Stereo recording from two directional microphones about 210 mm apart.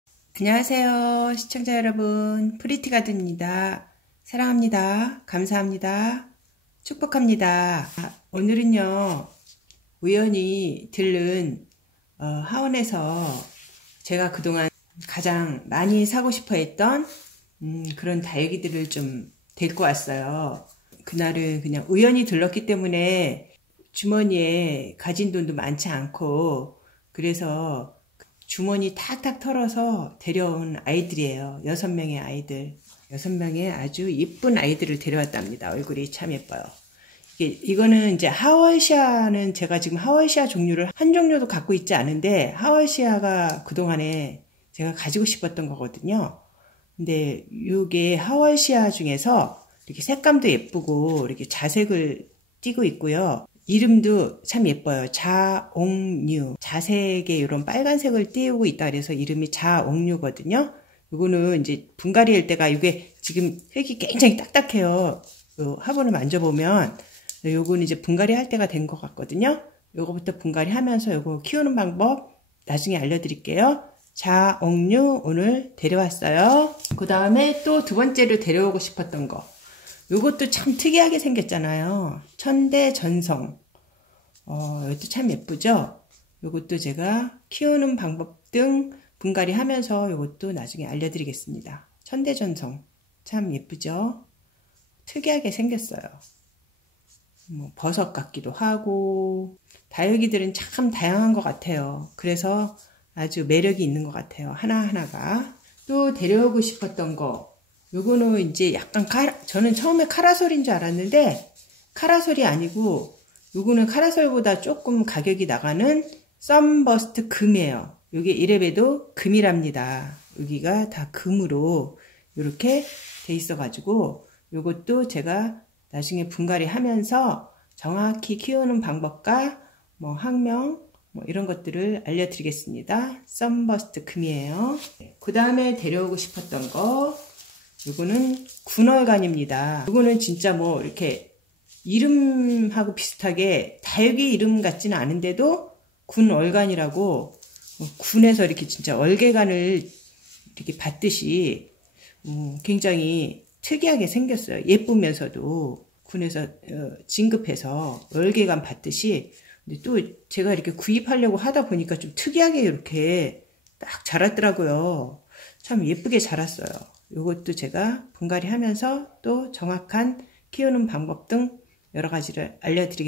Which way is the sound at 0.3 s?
45° left (ahead or behind).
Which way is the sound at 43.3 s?
40° left (ahead or behind).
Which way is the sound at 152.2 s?
40° left (ahead or behind).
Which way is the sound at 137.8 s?
45° left (ahead or behind).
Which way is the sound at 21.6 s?
40° left (ahead or behind).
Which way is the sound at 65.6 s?
40° left (ahead or behind).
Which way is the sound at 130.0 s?
40° left (ahead or behind).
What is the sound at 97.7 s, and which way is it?
Speech, 40° left (ahead or behind).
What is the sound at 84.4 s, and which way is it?
Speech, 35° left (ahead or behind).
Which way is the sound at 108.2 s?
45° left (ahead or behind).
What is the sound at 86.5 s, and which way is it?
Speech, 40° left (ahead or behind).